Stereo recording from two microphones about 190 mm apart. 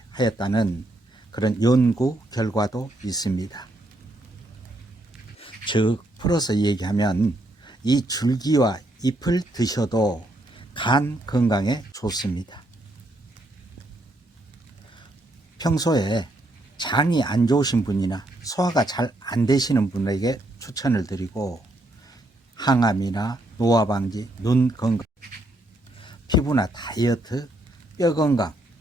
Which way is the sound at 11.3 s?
20° left (ahead or behind).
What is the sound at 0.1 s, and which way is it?
A man's voice, 25° left (ahead or behind).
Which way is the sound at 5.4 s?
25° left (ahead or behind).